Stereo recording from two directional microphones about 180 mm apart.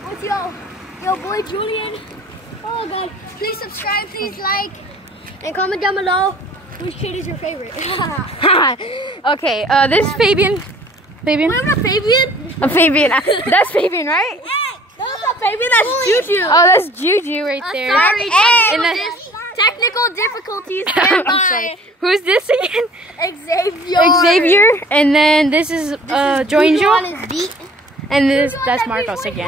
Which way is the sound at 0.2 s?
15° left (ahead or behind).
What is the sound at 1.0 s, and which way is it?
A woman's voice, 15° left (ahead or behind).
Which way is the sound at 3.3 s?
55° left (ahead or behind).